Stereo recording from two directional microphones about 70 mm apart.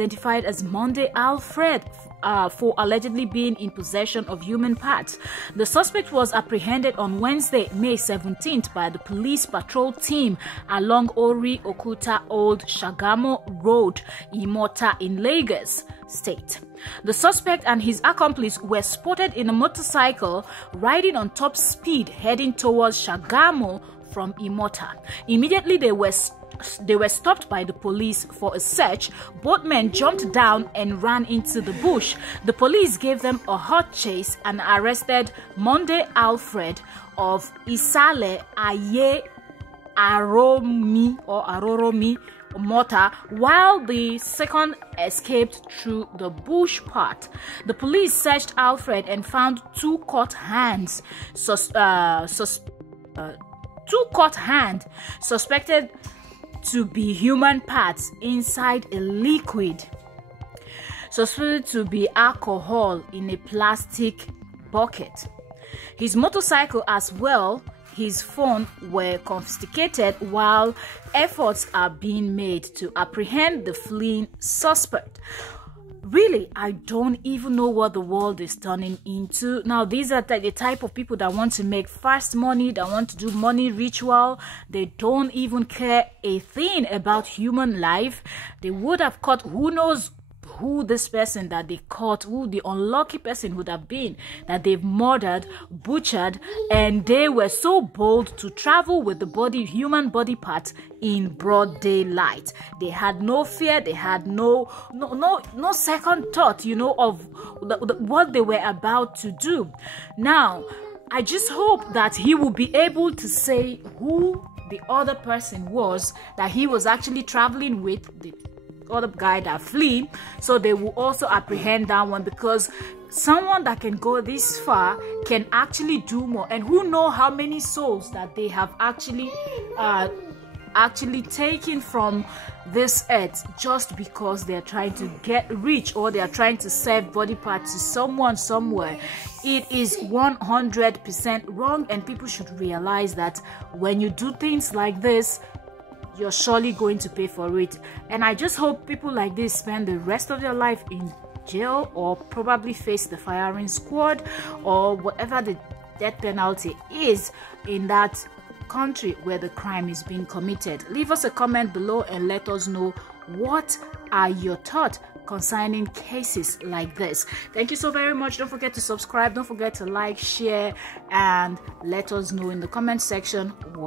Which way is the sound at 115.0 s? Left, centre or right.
Right.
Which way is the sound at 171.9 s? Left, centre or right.
Right.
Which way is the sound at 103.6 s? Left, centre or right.
Right.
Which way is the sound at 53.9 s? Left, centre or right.
Right.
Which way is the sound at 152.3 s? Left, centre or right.
Right.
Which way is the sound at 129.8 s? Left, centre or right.
Right.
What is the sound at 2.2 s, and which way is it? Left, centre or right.
A woman's voice, right.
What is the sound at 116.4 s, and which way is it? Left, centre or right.
Speech, right.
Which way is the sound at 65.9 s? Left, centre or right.
Right.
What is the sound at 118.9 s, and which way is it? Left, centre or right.
A woman's voice, right.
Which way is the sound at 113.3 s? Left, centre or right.
Right.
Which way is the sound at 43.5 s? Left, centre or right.
Right.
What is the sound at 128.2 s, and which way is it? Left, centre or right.
Speech, right.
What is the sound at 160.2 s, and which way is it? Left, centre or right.
Speech, right.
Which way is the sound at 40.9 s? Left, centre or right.
Right.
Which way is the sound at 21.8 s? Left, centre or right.
Right.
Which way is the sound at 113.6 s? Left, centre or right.
Right.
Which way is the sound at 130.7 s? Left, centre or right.
Right.